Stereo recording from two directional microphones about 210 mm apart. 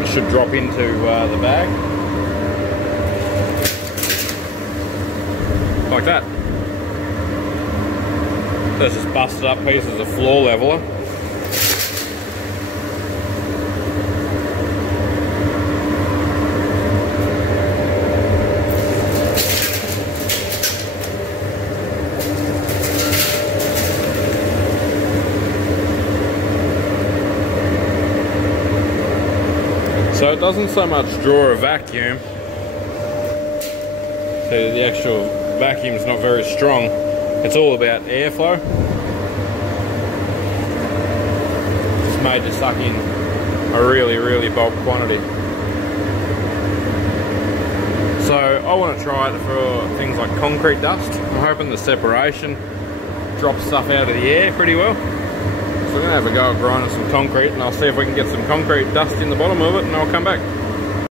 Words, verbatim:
It should drop into uh, the bag. Like that. There's just busted up pieces of floor leveler. So it doesn't so much draw a vacuum, so the actual vacuum is not very strong. It's all about airflow. It's made to suck in a really, really bulk quantity. So I want to try it for things like concrete dust. I'm hoping the separation drops stuff out of the air pretty well. So we're going to have a go at grinding some concrete, and I'll see if we can get some concrete dust in the bottom of it, and I'll come back.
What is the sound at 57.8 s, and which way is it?
Speech, 10° left (ahead or behind).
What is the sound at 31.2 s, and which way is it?
Speech, 45° left (ahead or behind).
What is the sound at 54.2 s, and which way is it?
Speech, 35° left (ahead or behind).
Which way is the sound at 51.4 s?
50° left (ahead or behind).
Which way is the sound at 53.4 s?
25° left (ahead or behind).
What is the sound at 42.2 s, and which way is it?
Speech, 30° left (ahead or behind).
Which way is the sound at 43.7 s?
10° left (ahead or behind).